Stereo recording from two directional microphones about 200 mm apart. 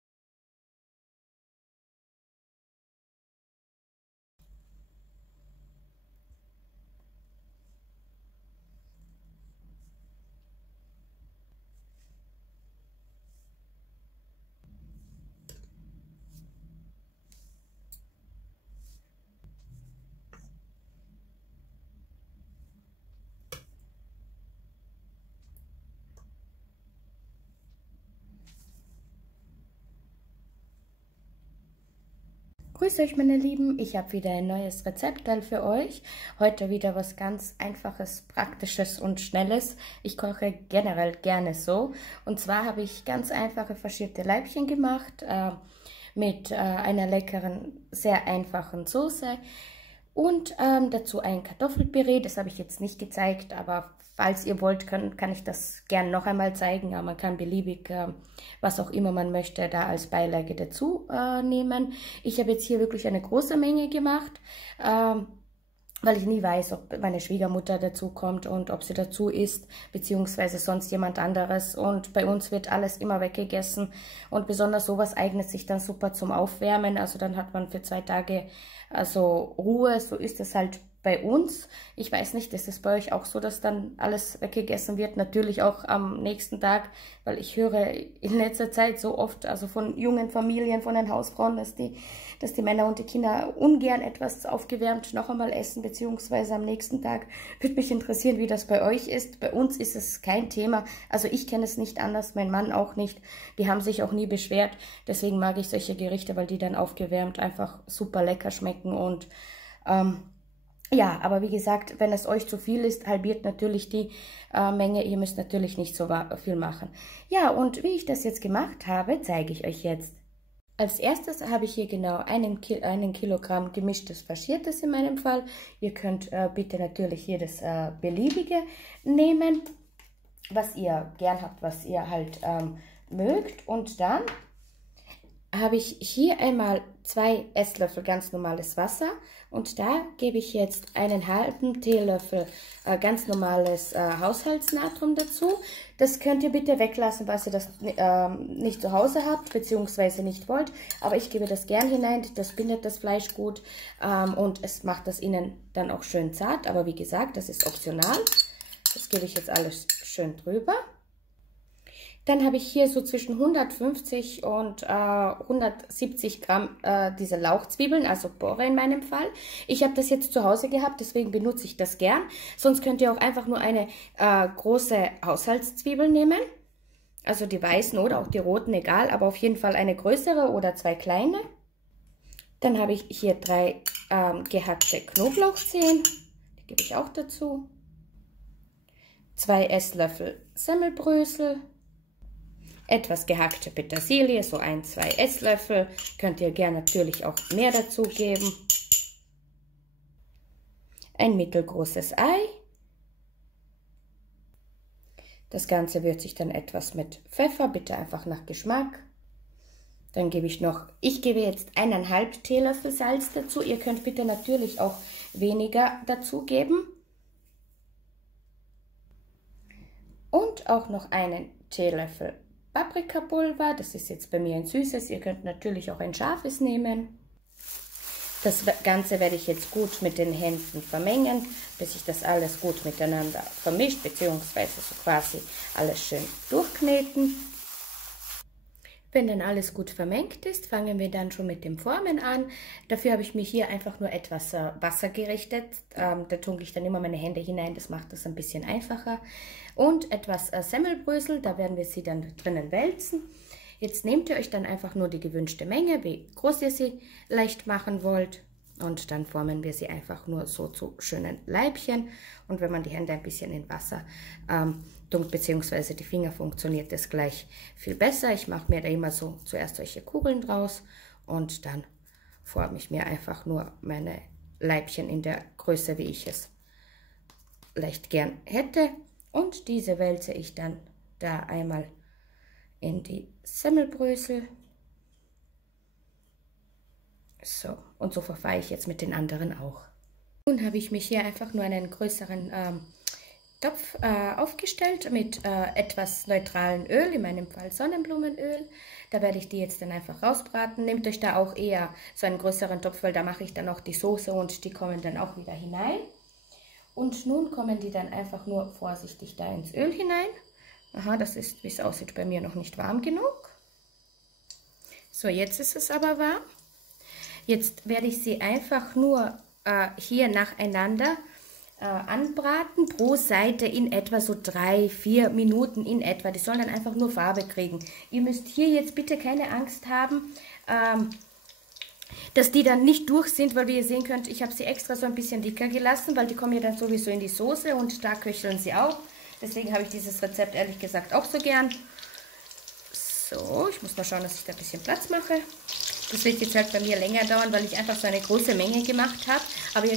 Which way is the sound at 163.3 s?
25° right (ahead or behind).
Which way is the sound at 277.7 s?
55° right (ahead or behind).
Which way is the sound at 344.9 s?
40° right (ahead or behind).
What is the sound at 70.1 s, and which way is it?
A woman's voice, 15° right (ahead or behind).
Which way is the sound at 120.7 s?
20° right (ahead or behind).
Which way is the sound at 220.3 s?
20° right (ahead or behind).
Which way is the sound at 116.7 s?
20° right (ahead or behind).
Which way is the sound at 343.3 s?
55° right (ahead or behind).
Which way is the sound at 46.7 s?
20° right (ahead or behind).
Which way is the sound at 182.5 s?
25° right (ahead or behind).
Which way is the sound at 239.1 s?
55° right (ahead or behind).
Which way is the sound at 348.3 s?
60° right (ahead or behind).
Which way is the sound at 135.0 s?
25° right (ahead or behind).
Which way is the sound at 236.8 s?
10° right (ahead or behind).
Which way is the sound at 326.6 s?
55° right (ahead or behind).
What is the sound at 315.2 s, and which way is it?
A woman's voice, 60° right (ahead or behind).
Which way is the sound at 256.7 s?
60° right (ahead or behind).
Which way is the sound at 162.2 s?
25° right (ahead or behind).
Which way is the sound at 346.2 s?
60° right (ahead or behind).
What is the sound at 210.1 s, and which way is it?
A woman's voice, 30° right (ahead or behind).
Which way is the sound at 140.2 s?
30° right (ahead or behind).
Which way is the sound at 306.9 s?
55° right (ahead or behind).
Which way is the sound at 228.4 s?
30° right (ahead or behind).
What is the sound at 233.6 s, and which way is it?
Speech, 30° right (ahead or behind).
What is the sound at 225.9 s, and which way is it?
Speech, 20° right (ahead or behind).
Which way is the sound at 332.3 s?
60° right (ahead or behind).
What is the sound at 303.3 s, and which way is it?
Speech, 50° right (ahead or behind).